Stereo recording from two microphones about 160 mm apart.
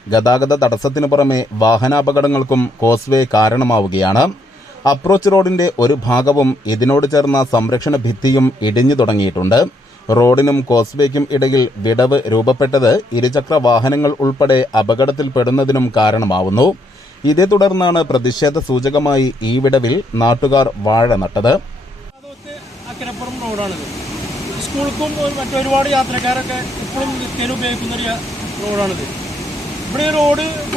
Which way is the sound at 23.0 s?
Centre (ahead or behind).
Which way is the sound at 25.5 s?
Centre (ahead or behind).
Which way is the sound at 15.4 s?
25° left (ahead or behind).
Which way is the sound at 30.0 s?
Centre (ahead or behind).